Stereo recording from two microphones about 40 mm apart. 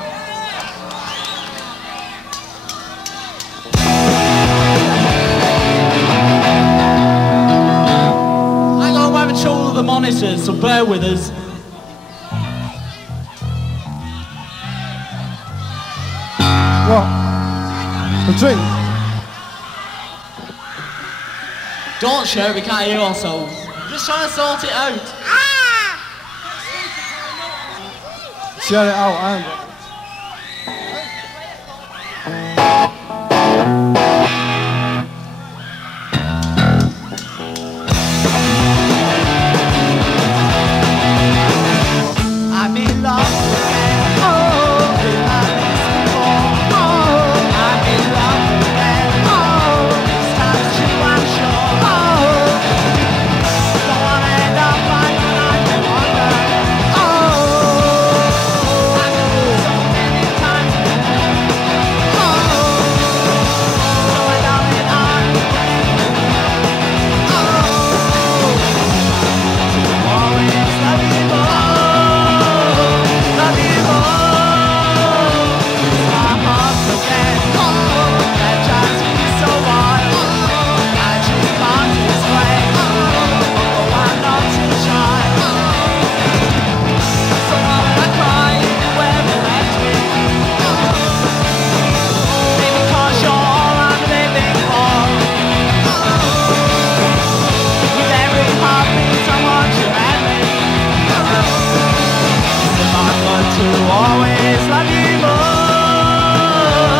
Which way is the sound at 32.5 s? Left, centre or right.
Centre.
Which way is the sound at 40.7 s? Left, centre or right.
Centre.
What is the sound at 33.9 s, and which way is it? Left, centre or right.
Music, centre.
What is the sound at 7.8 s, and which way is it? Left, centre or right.
Music, centre.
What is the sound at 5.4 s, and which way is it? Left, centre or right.
Music, centre.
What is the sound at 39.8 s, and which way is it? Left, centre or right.
Music, centre.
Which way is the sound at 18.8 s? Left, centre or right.
Centre.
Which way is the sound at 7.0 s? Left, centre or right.
Centre.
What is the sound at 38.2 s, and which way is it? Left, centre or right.
Music, centre.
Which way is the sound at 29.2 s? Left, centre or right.
Centre.